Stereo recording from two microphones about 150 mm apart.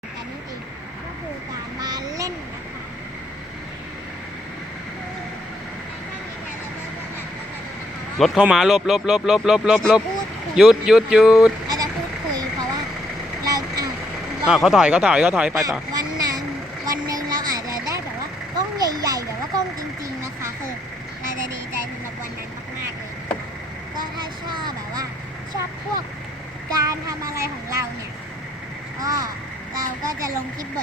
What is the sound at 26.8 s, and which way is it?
Speech, 20° right (ahead or behind).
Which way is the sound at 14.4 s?
5° right (ahead or behind).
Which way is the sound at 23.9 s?
30° right (ahead or behind).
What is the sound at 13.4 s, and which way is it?
Vehicle, 25° right (ahead or behind).